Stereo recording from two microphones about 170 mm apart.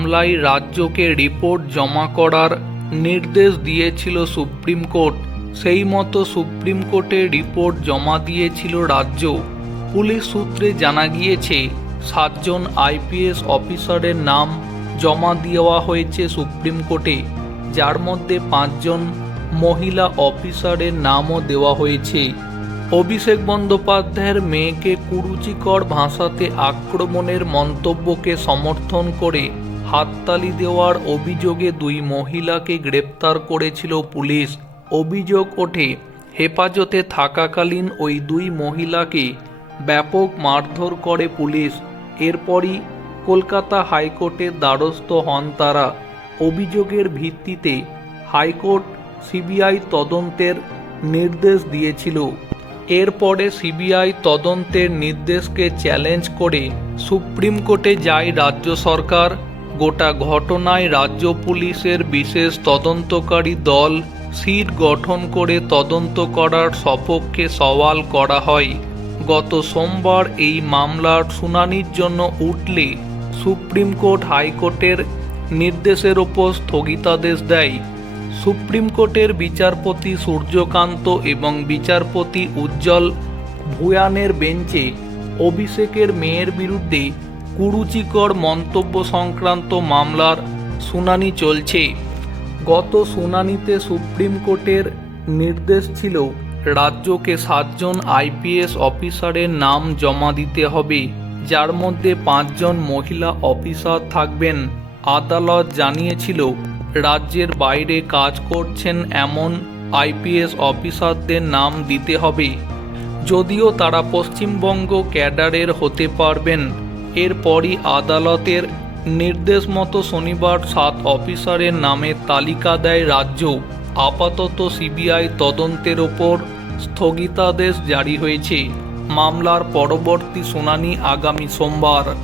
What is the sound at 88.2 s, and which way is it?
Speech, centre (ahead or behind).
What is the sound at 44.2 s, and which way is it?
Speech, 10° right (ahead or behind).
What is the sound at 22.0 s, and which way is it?
Speech, 25° right (ahead or behind).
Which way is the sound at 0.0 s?
5° right (ahead or behind).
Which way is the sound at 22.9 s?
10° right (ahead or behind).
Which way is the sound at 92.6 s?
15° right (ahead or behind).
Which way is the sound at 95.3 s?
20° right (ahead or behind).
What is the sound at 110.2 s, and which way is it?
Speech, centre (ahead or behind).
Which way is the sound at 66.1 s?
5° right (ahead or behind).